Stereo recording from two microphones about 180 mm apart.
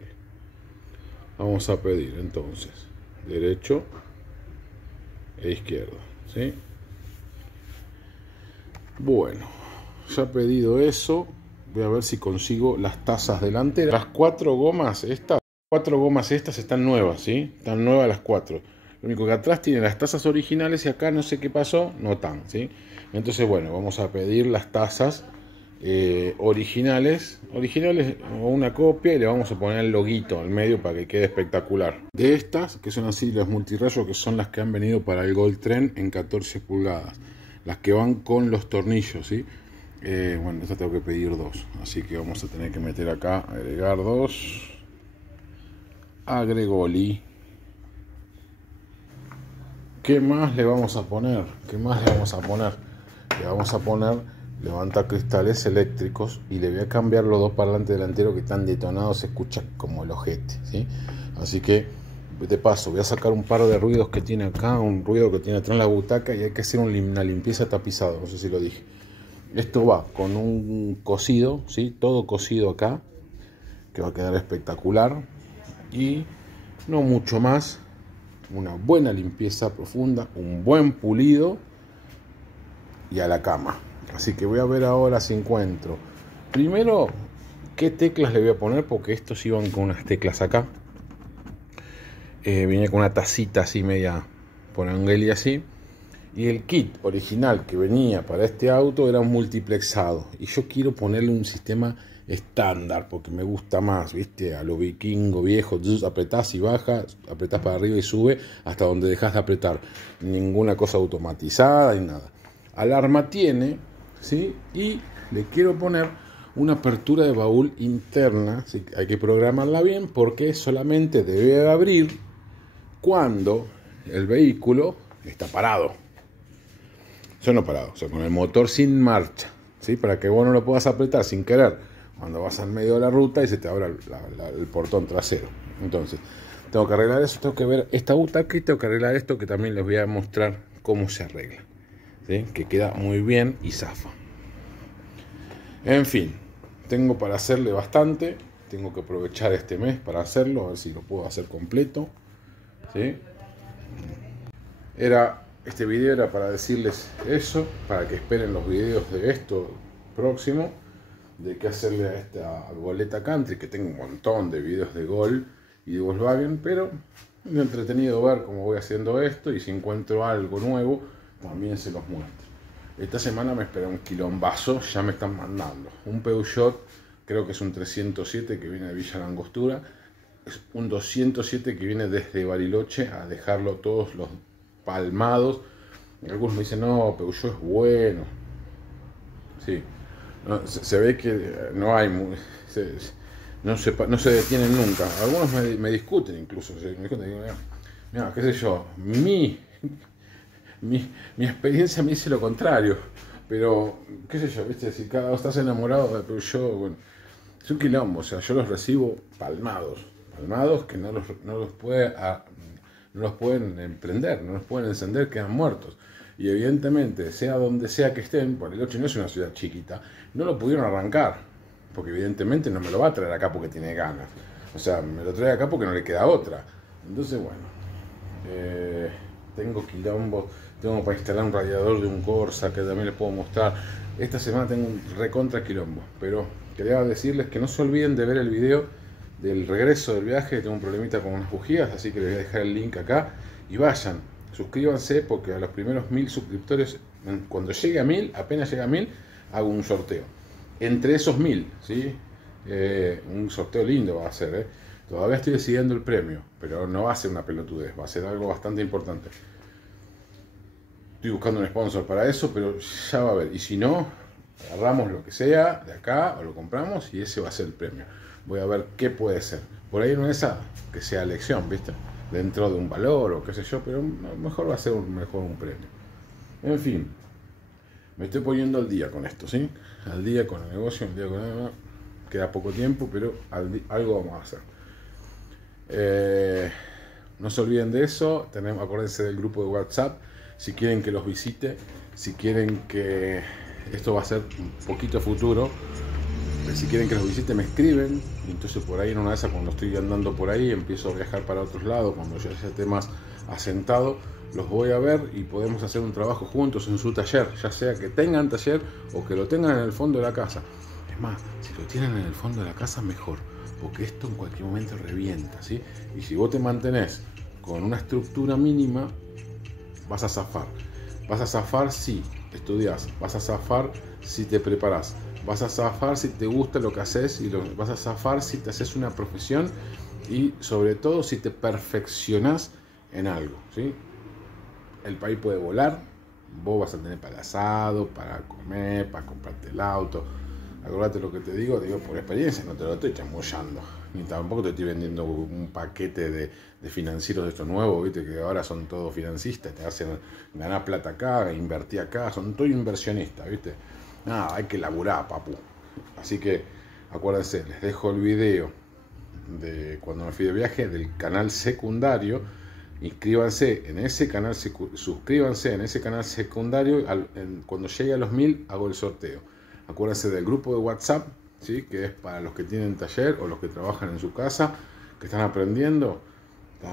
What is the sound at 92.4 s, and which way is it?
Speech, 5° left (ahead or behind).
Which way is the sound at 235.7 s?
5° right (ahead or behind).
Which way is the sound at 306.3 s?
5° right (ahead or behind).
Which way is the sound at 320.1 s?
5° right (ahead or behind).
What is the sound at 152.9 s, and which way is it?
Speech, 10° right (ahead or behind).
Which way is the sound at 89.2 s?
Centre (ahead or behind).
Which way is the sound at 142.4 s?
Centre (ahead or behind).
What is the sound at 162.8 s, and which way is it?
Speech, 5° right (ahead or behind).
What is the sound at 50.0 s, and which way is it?
Speech, 10° right (ahead or behind).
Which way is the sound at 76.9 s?
15° right (ahead or behind).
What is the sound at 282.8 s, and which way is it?
Speech, 15° right (ahead or behind).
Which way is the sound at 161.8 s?
25° right (ahead or behind).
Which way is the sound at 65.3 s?
30° right (ahead or behind).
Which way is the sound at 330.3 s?
Centre (ahead or behind).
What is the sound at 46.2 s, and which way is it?
Speech, 5° left (ahead or behind).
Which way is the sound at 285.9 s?
10° right (ahead or behind).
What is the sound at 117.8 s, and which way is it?
Speech, 30° right (ahead or behind).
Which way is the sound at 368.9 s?
Centre (ahead or behind).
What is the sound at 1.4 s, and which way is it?
Speech, 10° right (ahead or behind).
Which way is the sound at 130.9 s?
Centre (ahead or behind).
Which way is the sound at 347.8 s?
Centre (ahead or behind).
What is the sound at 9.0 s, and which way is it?
Speech, 10° right (ahead or behind).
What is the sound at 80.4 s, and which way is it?
Speech, 10° right (ahead or behind).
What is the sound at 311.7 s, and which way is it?
Speech, centre (ahead or behind).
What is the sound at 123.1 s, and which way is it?
Speech, 15° right (ahead or behind).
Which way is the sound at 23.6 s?
15° right (ahead or behind).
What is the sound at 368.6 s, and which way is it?
Speech, 25° right (ahead or behind).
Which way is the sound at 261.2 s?
5° right (ahead or behind).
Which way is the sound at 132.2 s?
15° right (ahead or behind).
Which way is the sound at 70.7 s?
15° right (ahead or behind).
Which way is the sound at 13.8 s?
Centre (ahead or behind).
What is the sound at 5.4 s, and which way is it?
Speech, 10° right (ahead or behind).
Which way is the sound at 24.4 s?
15° right (ahead or behind).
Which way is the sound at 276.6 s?
15° right (ahead or behind).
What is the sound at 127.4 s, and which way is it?
Speech, 5° right (ahead or behind).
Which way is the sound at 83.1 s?
15° right (ahead or behind).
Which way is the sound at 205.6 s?
Centre (ahead or behind).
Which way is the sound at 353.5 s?
10° right (ahead or behind).